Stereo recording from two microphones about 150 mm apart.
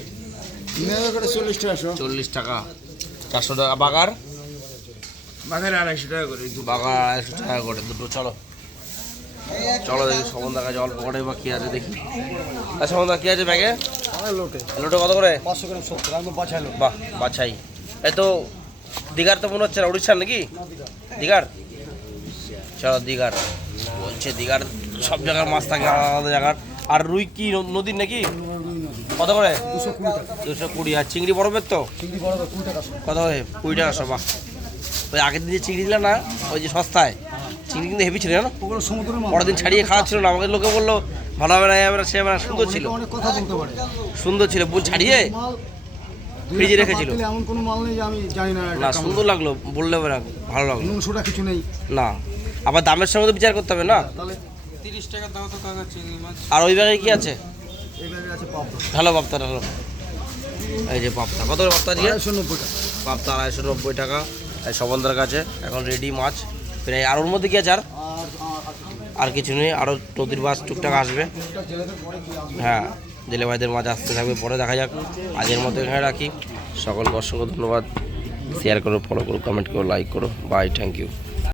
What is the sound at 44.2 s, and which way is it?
Speech, 5° left (ahead or behind).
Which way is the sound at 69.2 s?
10° left (ahead or behind).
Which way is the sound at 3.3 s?
30° left (ahead or behind).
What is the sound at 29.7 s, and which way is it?
Speech, 25° right (ahead or behind).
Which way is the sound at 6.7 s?
20° left (ahead or behind).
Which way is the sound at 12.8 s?
Centre (ahead or behind).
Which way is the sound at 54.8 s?
45° left (ahead or behind).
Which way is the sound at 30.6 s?
Centre (ahead or behind).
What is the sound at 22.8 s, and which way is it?
Speech, 5° left (ahead or behind).